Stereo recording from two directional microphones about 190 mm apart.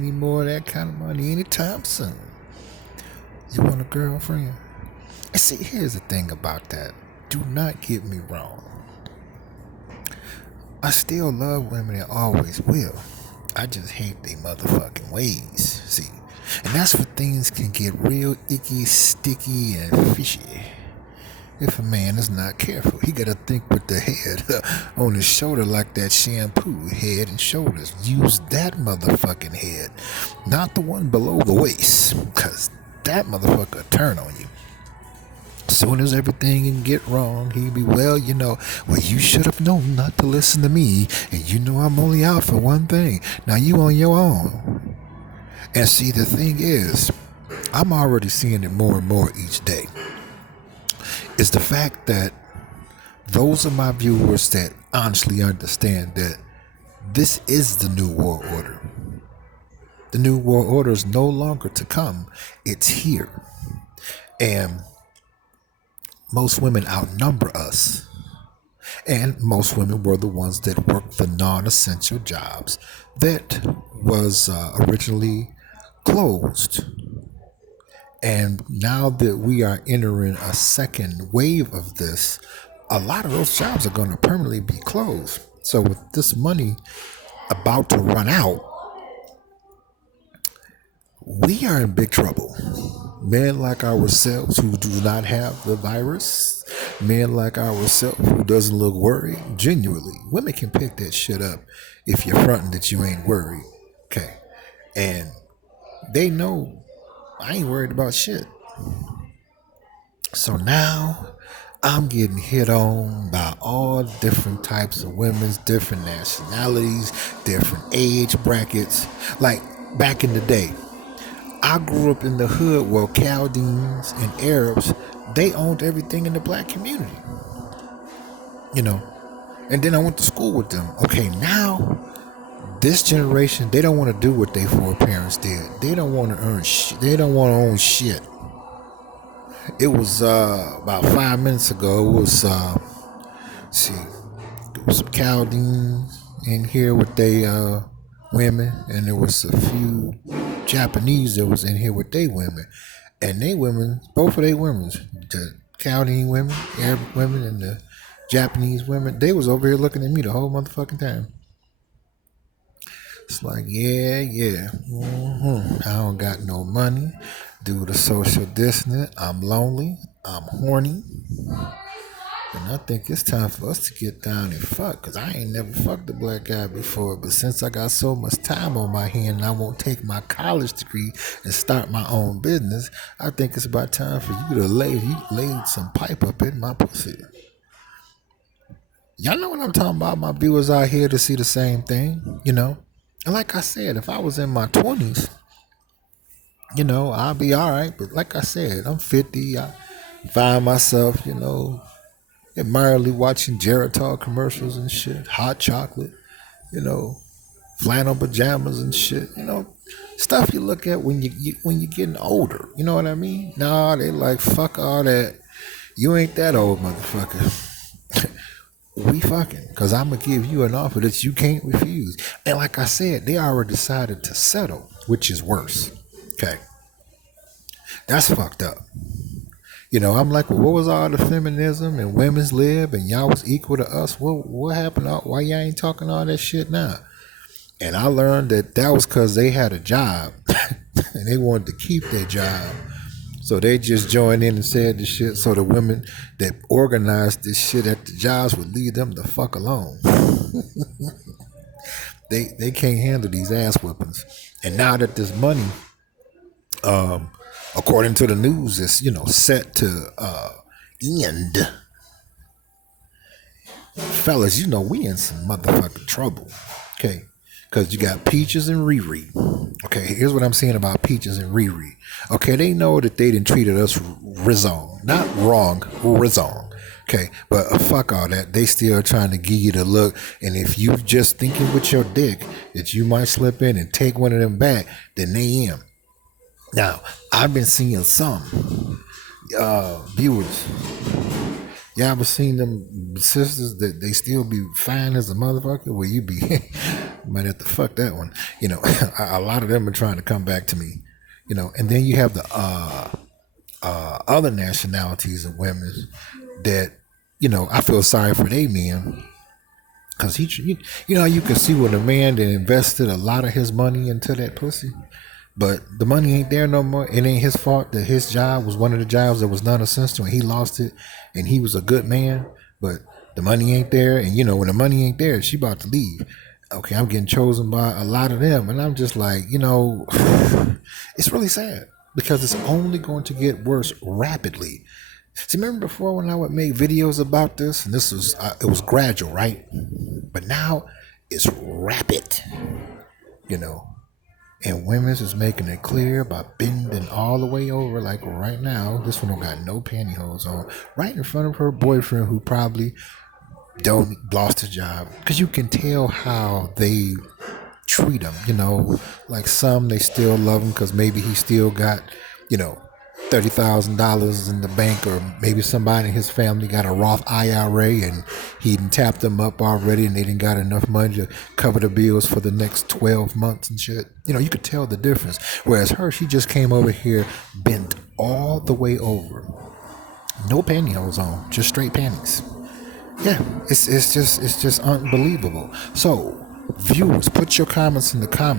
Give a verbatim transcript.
Any more of that kind of money anytime soon. You want a girlfriend? And see, here's the thing about that. Do not get me wrong. I still love women and always will. I just hate their motherfucking ways. See, and that's where things can get real icky, sticky, and fishy. If a man is not careful, he gotta think with the head on his shoulder like that shampoo, head and shoulders. Use that motherfucking head, not the one below the waist, because that motherfucker turn on you. Soon as everything can get wrong, he be, well, you know, well, you should have known not to listen to me, and you know I'm only out for one thing. Now you on your own. And see, the thing is, I'm already seeing it more and more each day. Is the fact that those are my viewers that honestly understand that this is the new world order. The new world order is no longer to come. It's here. And most women outnumber us. And most women were the ones that worked the non-essential jobs that was uh, originally closed. And now that we are entering a second wave of this, a lot of those jobs are going to permanently be closed. So with this money about to run out, we are in big trouble. Men like ourselves who do not have the virus, men like ourselves who doesn't look worried, genuinely, women can pick that shit up if you're fronting that you ain't worried. Okay. And they know I ain't worried about shit. So now I'm getting hit on by all different types of women, different nationalities, different age brackets. Like back in the day, I grew up in the hood where Chaldeans and Arabs, they owned everything in the black community. You know, and then I went to school with them. Okay, now this generation, they don't want to do what their foreparents did. They don't want to earn shit. They don't want to own shit. It was uh, about five minutes ago. It was, uh, let's see, there was some Chaldeans in here with their uh, women, and there was a few Japanese that was in here with their women. And they women, both of their women, the Chaldean women, Arabic women, and the Japanese women, they was over here looking at me the whole motherfucking time. It's like, yeah, yeah, mm-hmm. I don't got no money due to social distancing. I'm lonely. I'm horny. And I think it's time for us to get down and fuck, because I ain't never fucked a black guy before. But since I got so much time on my hand and I won't take my college degree and start my own business, I think it's about time for you to lay, you lay some pipe up in my pussy. Y'all know what I'm talking about. My viewers out here to see the same thing, you know? And like I said, if I was in my twenties, you know, I'll be all right. But like I said, I'm fifty. I find myself, you know, admirably watching Geritol commercials and shit, hot chocolate, you know, flannel pajamas and shit, you know, stuff you look at when you, you when you're getting older. You know what I mean? Nah, they like, fuck all that. You ain't that old, motherfucker. We fucking, because I'm going to give you an offer that you can't refuse. And like I said, they already decided to settle, which is worse. Okay. That's fucked up. You know, I'm like, well, what was all the feminism and women's lib and y'all was equal to us? What, what happened? Why y'all ain't talking all that shit now? And I learned that that was because they had a job and they wanted to keep their job. So they just joined in and said this shit so the women that organized this shit at the jobs would leave them the fuck alone. they they can't handle these ass whippings. And now that this money, um, according to the news, is, you know, set to uh, end. Fellas, you know, we in some motherfucking trouble. Okay. Because you got Peaches and Riri. Okay, here's what I'm saying about Peaches and Riri. Okay, they know that they didn't treated us wrong. Not wrong, wrong. Okay, but uh, fuck all that. They still trying to give you the look. And if you just thinking with your dick that you might slip in and take one of them back, then they am. Now, I've been seeing some uh, viewers. Y'all ever seen them sisters that they still be fine as a motherfucker? Well, you be, might have to fuck that one. You know, a lot of them are trying to come back to me. You know, and then you have the uh, uh, other nationalities of women that, you know, I feel sorry for they men. Because, he, you, you know, you can see when a man that invested a lot of his money into that pussy, but the money ain't there no more. It ain't his fault that his job was one of the jobs that was non-essential and he lost it and he was a good man, but the money ain't there. And, you know, when the money ain't there, she about to leave. Okay, I'm getting chosen by a lot of them. And I'm just like, you know, it's really sad because it's only going to get worse rapidly. See, remember before when I would make videos about this, and this was, uh, it was gradual, right? But now it's rapid, you know. And women's is making it clear by bending all the way over, like right now. This one don't got no pantyhose on, right in front of her boyfriend, who probably don't lost his job. Because you can tell how they treat him. You know, like some they still love him because maybe he still got, you know, thirty thousand dollars in the bank, or maybe somebody in his family got a Roth I R A and he done tapped them up already and they didn't got enough money to cover the bills for the next twelve months and shit. You know, you could tell the difference. Whereas her, she just came over here bent all the way over. No pantyhose on, just straight panties. Yeah, it's it's just it's just unbelievable. So, viewers, put your comments in the comments.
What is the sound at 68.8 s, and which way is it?
Speech, 45° right (ahead or behind).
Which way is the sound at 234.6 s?
30° right (ahead or behind).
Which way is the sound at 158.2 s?
45° right (ahead or behind).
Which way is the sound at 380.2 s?
40° right (ahead or behind).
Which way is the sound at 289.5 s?
45° right (ahead or behind).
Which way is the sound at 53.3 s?
45° right (ahead or behind).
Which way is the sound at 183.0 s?
40° right (ahead or behind).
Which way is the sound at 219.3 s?
40° right (ahead or behind).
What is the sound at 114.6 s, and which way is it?
Speech, 50° right (ahead or behind).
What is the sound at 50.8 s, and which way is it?
Speech, 50° right (ahead or behind).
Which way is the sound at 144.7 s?
50° right (ahead or behind).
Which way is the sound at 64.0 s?
40° right (ahead or behind).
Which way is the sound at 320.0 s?
40° right (ahead or behind).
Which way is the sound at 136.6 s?
45° right (ahead or behind).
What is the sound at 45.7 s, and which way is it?
Speech, 45° right (ahead or behind).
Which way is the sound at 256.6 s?
50° right (ahead or behind).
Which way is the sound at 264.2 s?
50° right (ahead or behind).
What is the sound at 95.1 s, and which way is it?
Speech, 40° right (ahead or behind).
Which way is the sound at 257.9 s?
45° right (ahead or behind).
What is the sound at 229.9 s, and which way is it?
Speech, 40° right (ahead or behind).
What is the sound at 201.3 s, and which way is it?
Speech, 35° right (ahead or behind).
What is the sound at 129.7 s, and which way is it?
Speech, 45° right (ahead or behind).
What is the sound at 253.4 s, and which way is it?
Speech, 35° right (ahead or behind).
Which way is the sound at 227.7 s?
40° right (ahead or behind).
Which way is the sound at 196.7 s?
40° right (ahead or behind).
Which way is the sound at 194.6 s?
50° right (ahead or behind).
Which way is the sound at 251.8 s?
40° right (ahead or behind).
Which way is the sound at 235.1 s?
50° right (ahead or behind).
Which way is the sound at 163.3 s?
40° right (ahead or behind).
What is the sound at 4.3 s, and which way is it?
Speech, 55° right (ahead or behind).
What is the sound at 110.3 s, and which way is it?
Speech, 50° right (ahead or behind).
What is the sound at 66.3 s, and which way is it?
Speech, 45° right (ahead or behind).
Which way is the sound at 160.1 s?
40° right (ahead or behind).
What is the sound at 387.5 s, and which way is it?
Speech, 45° right (ahead or behind).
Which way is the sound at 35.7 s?
45° right (ahead or behind).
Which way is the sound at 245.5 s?
45° right (ahead or behind).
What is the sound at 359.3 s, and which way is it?
Speech, 40° right (ahead or behind).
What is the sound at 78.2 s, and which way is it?
Speech, 45° right (ahead or behind).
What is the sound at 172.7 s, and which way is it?
Speech, 40° right (ahead or behind).